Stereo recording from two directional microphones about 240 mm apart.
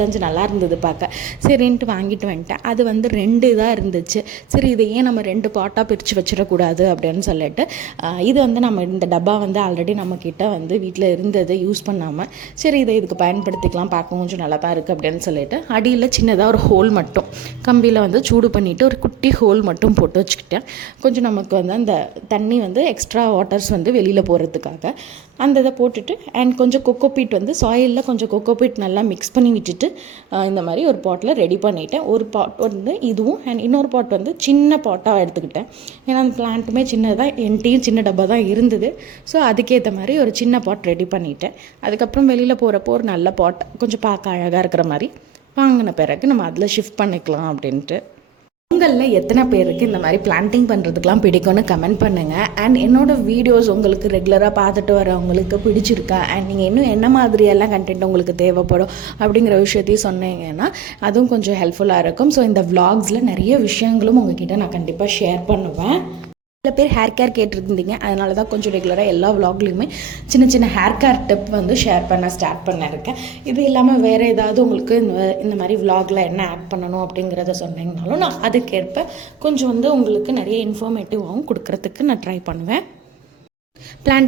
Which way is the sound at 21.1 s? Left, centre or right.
Right.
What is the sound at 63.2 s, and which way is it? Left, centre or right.
Speech, right.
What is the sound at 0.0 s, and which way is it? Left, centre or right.
A woman's voice, right.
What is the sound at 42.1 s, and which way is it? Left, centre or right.
A woman's voice, right.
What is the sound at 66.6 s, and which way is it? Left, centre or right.
A woman's voice, right.